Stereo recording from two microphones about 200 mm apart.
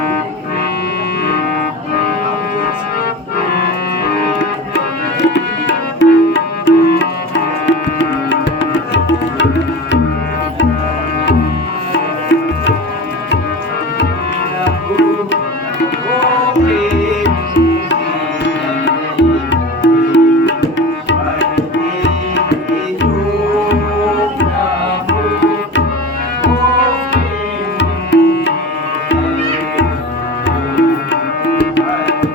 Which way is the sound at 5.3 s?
60° left (ahead or behind).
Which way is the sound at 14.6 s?
60° left (ahead or behind).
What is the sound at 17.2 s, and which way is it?
Music, 60° left (ahead or behind).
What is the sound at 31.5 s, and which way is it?
Tabla, 60° left (ahead or behind).